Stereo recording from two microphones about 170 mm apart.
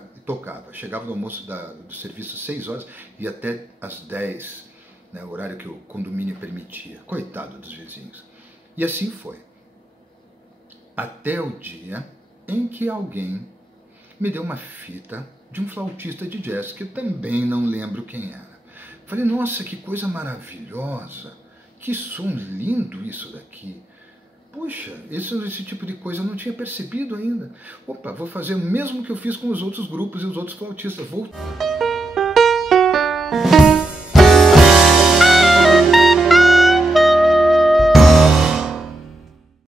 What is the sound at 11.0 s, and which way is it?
Speech, 10° right (ahead or behind).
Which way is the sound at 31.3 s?
Centre (ahead or behind).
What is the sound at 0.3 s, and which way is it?
Speech, 10° right (ahead or behind).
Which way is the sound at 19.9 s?
10° right (ahead or behind).